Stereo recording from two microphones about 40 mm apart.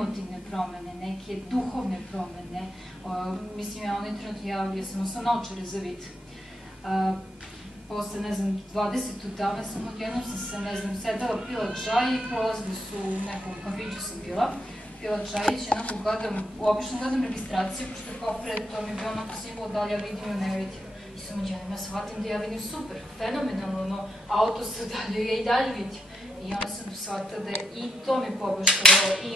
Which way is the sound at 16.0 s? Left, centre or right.
Centre.